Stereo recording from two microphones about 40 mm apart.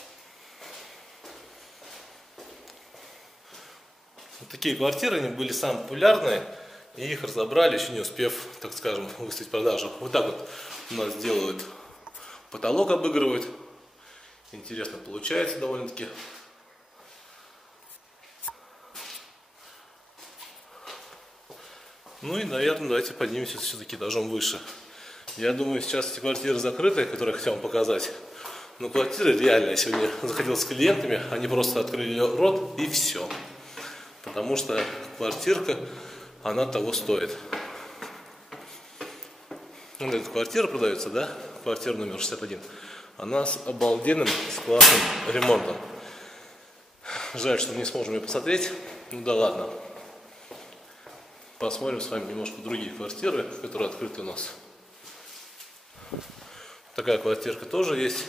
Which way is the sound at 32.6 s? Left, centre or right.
Centre.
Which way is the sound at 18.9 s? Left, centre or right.
Centre.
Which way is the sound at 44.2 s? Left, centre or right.
Centre.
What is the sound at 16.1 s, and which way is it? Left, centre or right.
Speech, centre.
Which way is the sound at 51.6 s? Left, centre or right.
Centre.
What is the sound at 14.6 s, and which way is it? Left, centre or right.
Speech, left.